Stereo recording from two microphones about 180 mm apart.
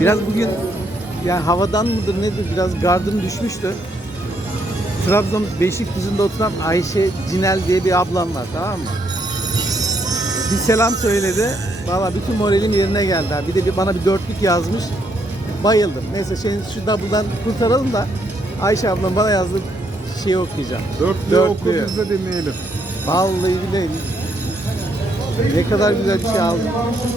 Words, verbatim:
Biraz bugün yani havadan mıdır nedir biraz gardım düşmüştü. Trabzon Beşiktaş'ında oturan Ayşe Cinel diye bir ablam var, tamam mı? Bir selam söyledi. Valla bütün moralim yerine geldi. Bir de bir, bana bir dörtlük yazmış. Bayıldım. Neyse şimdi şu double'dan kurtaralım da Ayşe ablam bana yazdı şeyi okuyacağım. Dörtlüğü oku, biz de dinleyelim. Vallahi billahi. Ne kadar güzel bir şey aldım.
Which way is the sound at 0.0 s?
15° left (ahead or behind).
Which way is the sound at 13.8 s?
20° left (ahead or behind).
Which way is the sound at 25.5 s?
20° left (ahead or behind).